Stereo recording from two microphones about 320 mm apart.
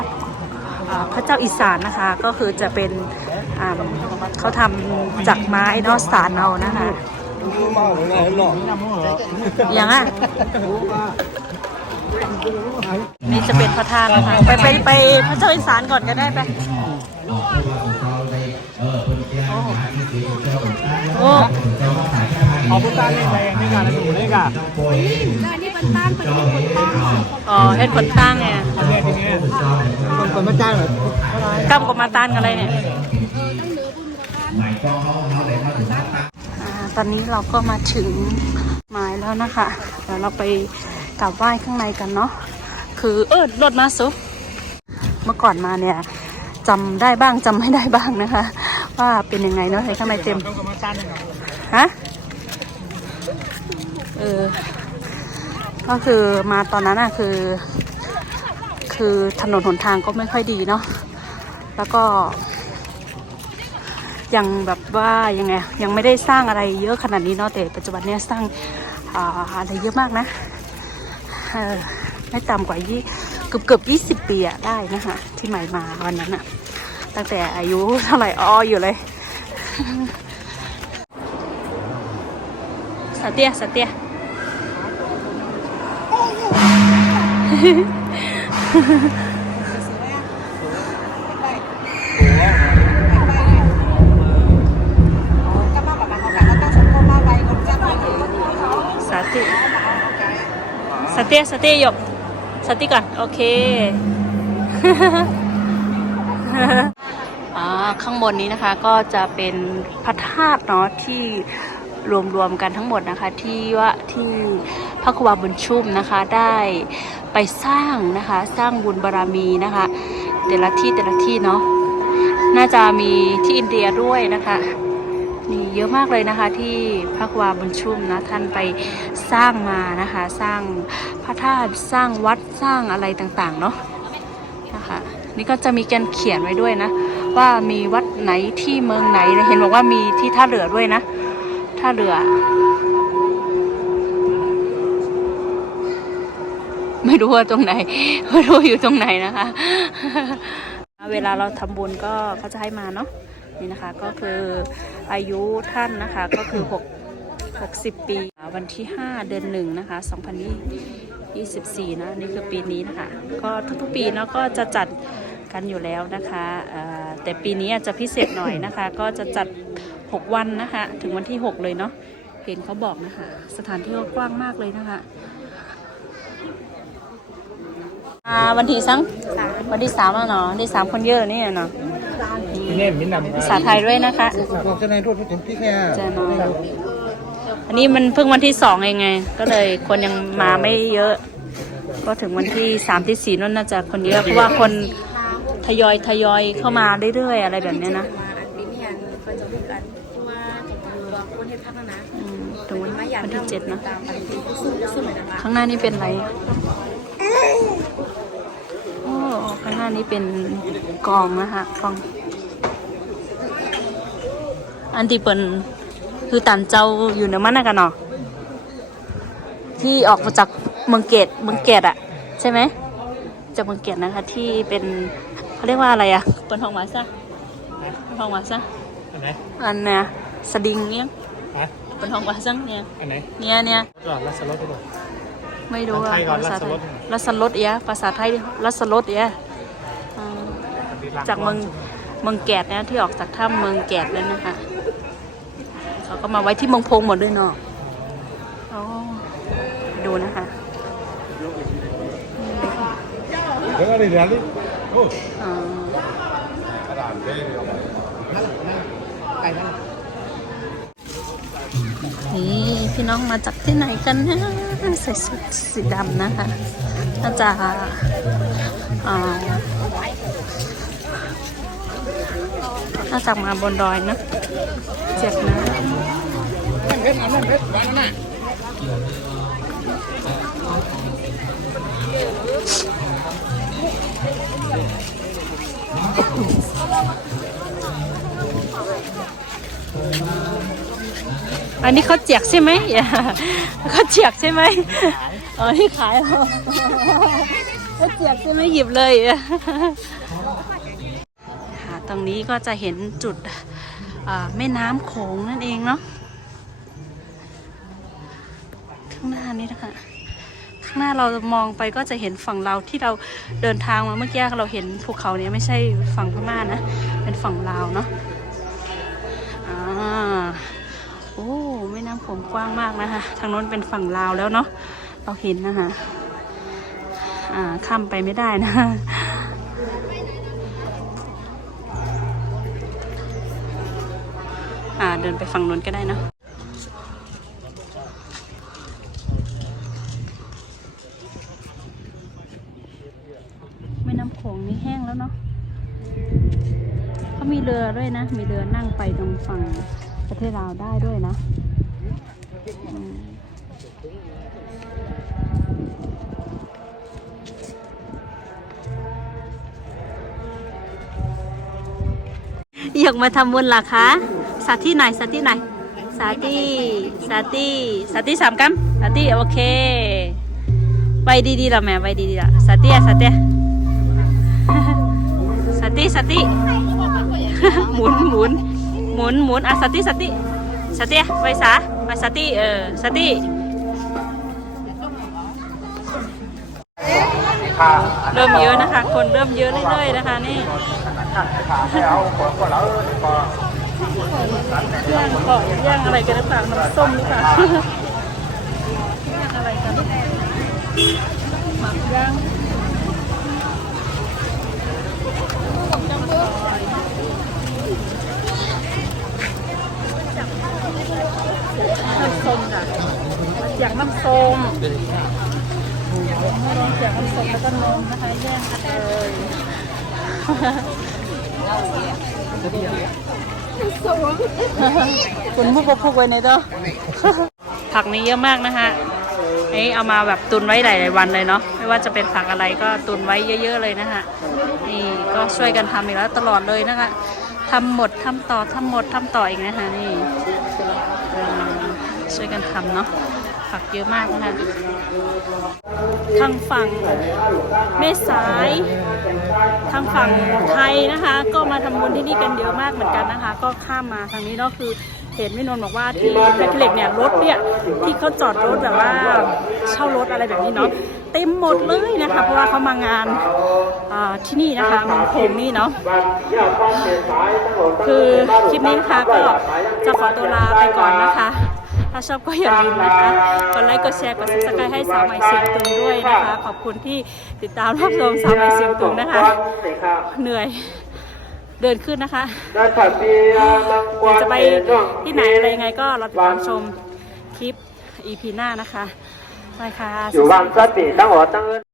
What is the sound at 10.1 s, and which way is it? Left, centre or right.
Speech, left.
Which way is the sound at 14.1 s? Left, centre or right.
Left.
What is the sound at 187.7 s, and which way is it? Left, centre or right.
A woman's voice, centre.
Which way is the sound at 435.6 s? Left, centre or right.
Centre.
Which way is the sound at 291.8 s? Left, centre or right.
Centre.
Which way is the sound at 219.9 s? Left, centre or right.
Centre.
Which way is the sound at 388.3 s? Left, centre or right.
Centre.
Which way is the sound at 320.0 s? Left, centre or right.
Centre.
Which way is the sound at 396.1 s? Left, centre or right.
Centre.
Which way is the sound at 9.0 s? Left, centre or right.
Centre.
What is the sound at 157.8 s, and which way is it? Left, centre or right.
Speech, centre.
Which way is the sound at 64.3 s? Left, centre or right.
Centre.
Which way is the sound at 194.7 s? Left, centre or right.
Left.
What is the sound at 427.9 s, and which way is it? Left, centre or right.
Speech, centre.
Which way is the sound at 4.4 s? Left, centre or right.
Centre.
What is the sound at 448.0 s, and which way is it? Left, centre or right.
Speech, centre.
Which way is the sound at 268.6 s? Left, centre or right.
Centre.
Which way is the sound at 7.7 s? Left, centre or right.
Left.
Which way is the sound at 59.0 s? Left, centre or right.
Centre.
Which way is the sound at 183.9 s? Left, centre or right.
Left.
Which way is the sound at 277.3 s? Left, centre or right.
Right.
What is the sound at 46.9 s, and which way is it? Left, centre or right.
Speech, centre.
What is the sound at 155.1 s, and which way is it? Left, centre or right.
Speech, centre.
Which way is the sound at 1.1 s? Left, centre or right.
Centre.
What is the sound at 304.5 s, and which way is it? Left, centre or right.
A woman's voice, centre.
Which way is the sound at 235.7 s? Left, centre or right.
Centre.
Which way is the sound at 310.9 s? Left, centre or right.
Centre.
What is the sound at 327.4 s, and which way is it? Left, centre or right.
Speech, centre.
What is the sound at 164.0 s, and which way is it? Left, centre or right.
A woman's voice, centre.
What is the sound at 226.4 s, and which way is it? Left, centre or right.
A woman's voice, centre.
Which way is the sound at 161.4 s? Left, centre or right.
Centre.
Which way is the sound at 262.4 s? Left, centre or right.
Centre.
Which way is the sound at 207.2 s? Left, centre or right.
Left.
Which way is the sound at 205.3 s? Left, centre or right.
Centre.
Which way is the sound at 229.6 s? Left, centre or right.
Centre.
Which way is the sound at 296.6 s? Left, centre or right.
Right.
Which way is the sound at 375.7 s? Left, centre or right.
Centre.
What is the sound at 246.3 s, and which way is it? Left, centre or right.
Speech, centre.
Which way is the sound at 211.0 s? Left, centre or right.
Centre.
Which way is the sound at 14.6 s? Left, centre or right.
Centre.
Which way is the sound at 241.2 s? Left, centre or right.
Centre.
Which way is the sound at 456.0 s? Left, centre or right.
Centre.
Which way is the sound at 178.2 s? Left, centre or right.
Centre.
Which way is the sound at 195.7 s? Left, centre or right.
Centre.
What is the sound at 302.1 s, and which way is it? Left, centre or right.
Speech, centre.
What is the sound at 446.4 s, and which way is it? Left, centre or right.
Speech, centre.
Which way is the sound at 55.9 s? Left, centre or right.
Centre.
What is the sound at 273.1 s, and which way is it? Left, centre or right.
Speech, centre.